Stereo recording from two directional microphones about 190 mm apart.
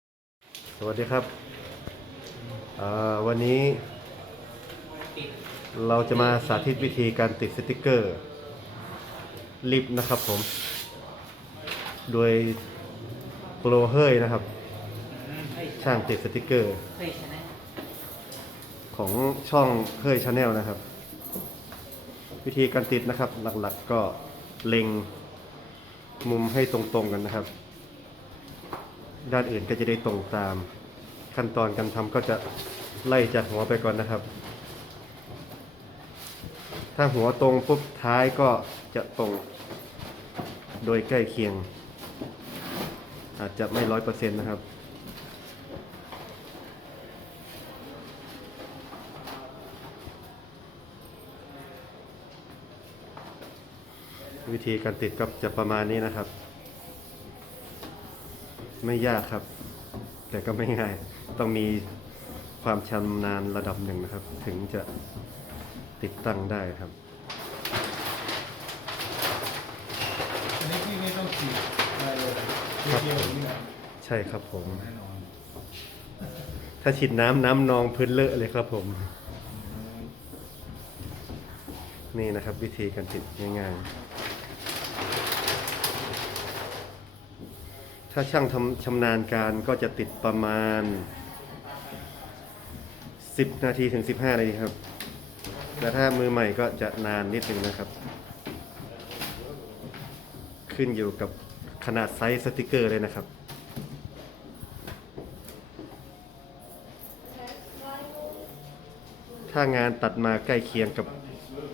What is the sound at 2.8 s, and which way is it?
Speech, 15° left (ahead or behind).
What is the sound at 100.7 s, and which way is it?
Speech, 10° left (ahead or behind).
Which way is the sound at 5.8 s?
15° left (ahead or behind).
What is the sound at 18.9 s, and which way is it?
Speech, 15° left (ahead or behind).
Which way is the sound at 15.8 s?
15° left (ahead or behind).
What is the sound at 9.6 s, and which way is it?
Speech, 10° left (ahead or behind).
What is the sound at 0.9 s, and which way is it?
Speech, 15° left (ahead or behind).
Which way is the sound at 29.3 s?
15° left (ahead or behind).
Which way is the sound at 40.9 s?
15° left (ahead or behind).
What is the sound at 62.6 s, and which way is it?
Speech, 15° left (ahead or behind).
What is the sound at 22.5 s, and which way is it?
Speech, 15° left (ahead or behind).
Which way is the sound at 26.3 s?
15° left (ahead or behind).